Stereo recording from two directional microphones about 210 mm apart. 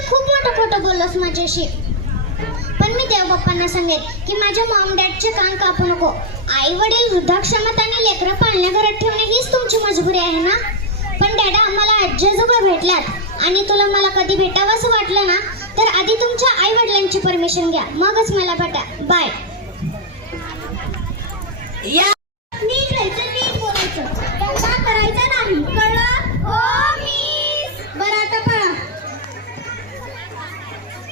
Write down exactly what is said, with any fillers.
खूप मोठं खोटं बोललास माझ्याशी, पण मी देव बाप्पांना सांगेन की माझ्या मॉम डॅडचे कान कापू नको. आई वडील वृद्धाश्रमात आणि लेकरं पाळण्या घरात ठेवणे हीच तुमची मजबुरी आहे ना. पण डॅडा, आम्हाला आजी आजोबा भेटल्यात आणि तुला मला कधी भेटावं असं वाटलं ना तर आधी तुमच्या आई वडिलांची परमिशन घ्या, मगच मला भेटा. बाय. नीट राहायचं, नीट बोलायचं, दंगा करायचा नाही, कळलं? हो मिस. बरं आता पळा.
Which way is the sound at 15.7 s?
30° right (ahead or behind).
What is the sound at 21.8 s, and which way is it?
Speech, 45° right (ahead or behind).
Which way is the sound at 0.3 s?
30° right (ahead or behind).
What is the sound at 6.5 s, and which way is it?
A child's voice, 30° right (ahead or behind).